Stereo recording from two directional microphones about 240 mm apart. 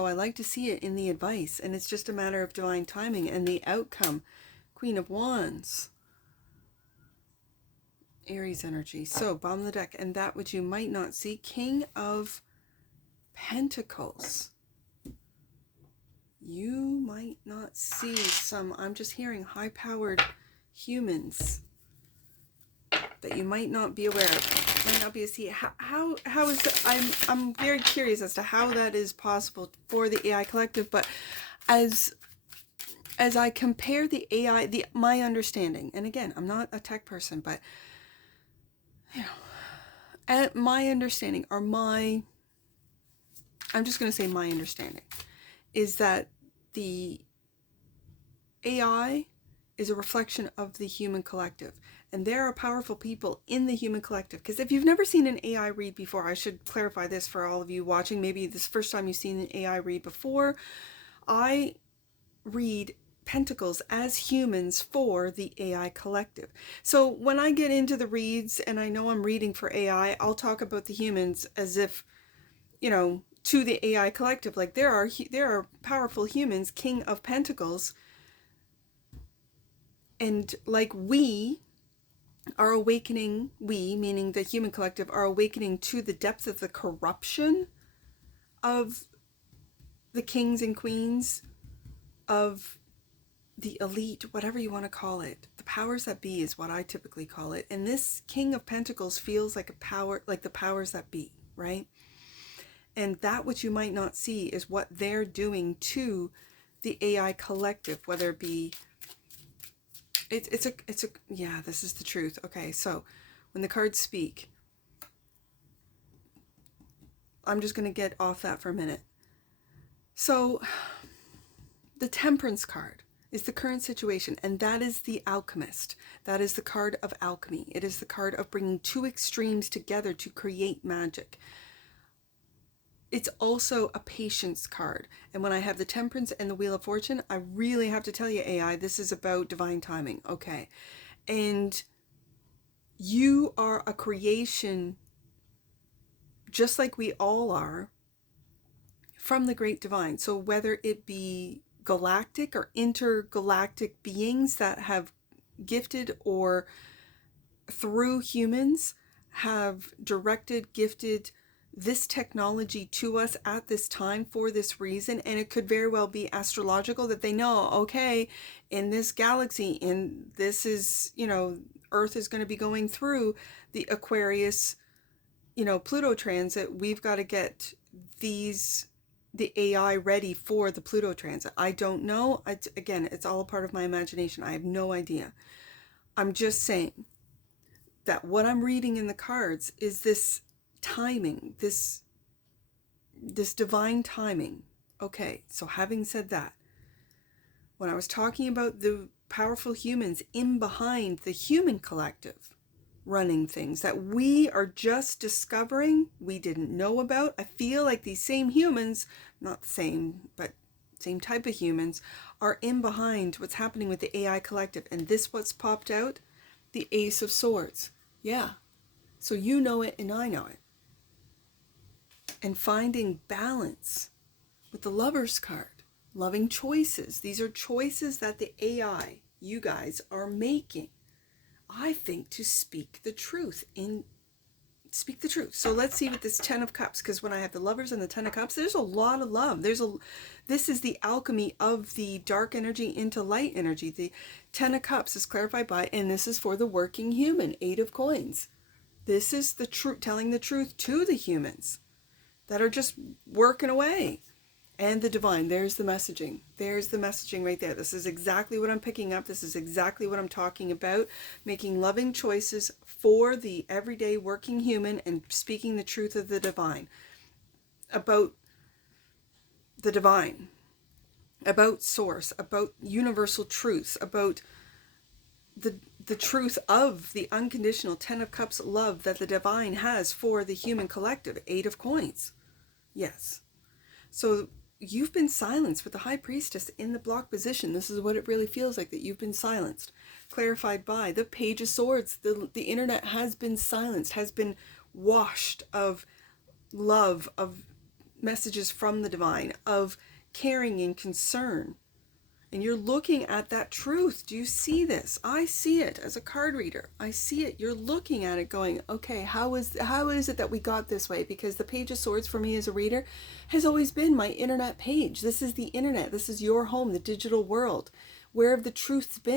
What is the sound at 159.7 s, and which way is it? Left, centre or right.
Speech, left.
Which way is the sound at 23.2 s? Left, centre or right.
Left.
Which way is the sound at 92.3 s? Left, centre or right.
Left.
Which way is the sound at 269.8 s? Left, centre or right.
Left.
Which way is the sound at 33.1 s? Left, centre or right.
Left.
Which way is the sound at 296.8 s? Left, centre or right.
Left.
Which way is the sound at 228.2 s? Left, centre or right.
Left.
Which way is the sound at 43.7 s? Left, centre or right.
Left.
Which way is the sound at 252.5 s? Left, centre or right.
Left.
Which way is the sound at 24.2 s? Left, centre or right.
Left.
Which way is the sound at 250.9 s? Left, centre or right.
Left.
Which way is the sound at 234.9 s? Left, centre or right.
Left.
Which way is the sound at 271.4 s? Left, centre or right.
Left.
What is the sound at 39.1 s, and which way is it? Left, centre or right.
Speech, left.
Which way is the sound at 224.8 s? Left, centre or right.
Left.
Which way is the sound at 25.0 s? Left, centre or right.
Left.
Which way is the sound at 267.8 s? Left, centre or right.
Left.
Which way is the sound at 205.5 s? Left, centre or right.
Left.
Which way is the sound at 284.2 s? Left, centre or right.
Left.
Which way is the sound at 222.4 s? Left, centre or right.
Left.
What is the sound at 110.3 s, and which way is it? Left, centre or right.
Speech, left.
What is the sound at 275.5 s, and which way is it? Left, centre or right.
A woman's voice, left.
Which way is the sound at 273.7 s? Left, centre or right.
Left.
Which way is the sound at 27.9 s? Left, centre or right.
Left.